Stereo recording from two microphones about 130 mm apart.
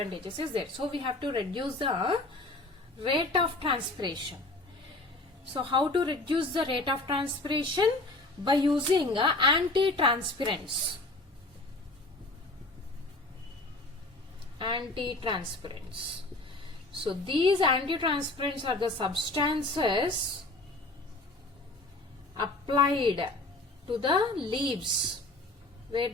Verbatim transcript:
advantages is there. So we have to reduce the rate of transpiration. So how to reduce the rate of transpiration? By using uh, anti-transpirants. Anti-transpirants. So these anti-transpirants are the substances applied to the leaves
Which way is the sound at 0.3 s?
40° right (ahead or behind).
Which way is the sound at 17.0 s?
40° right (ahead or behind).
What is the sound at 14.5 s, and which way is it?
A woman's voice, 40° right (ahead or behind).